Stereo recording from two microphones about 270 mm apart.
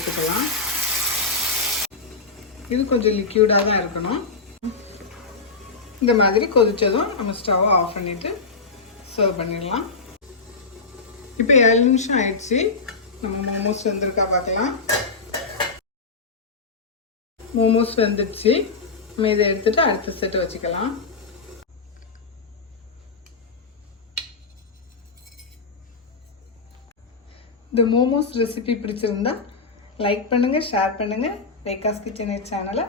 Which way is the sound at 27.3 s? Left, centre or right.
Left.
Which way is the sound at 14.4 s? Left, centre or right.
Left.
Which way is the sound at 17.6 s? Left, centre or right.
Left.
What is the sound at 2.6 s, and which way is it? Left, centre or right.
Speech, left.